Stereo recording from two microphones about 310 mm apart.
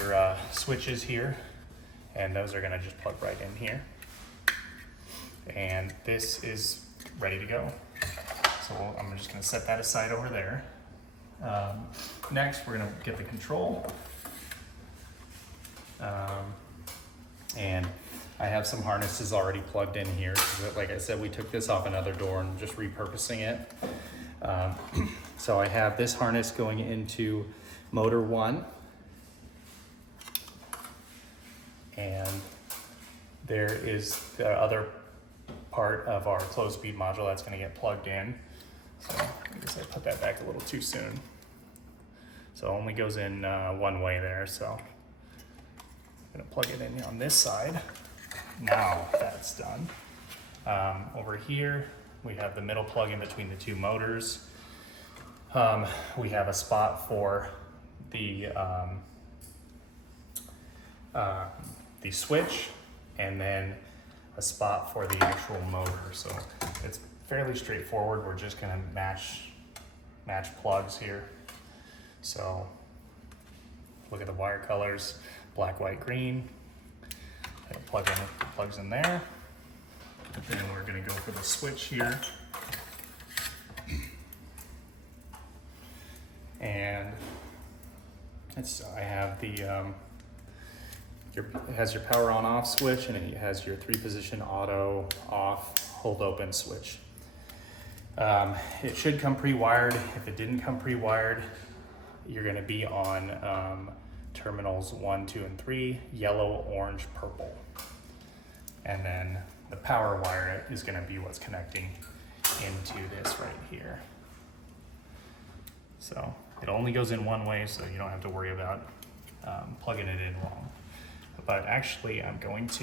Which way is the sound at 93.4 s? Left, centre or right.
Centre.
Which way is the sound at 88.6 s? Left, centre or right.
Centre.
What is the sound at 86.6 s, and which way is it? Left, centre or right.
Speech, centre.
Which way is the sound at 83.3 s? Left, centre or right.
Centre.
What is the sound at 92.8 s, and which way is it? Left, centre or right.
Speech, centre.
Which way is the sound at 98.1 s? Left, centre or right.
Centre.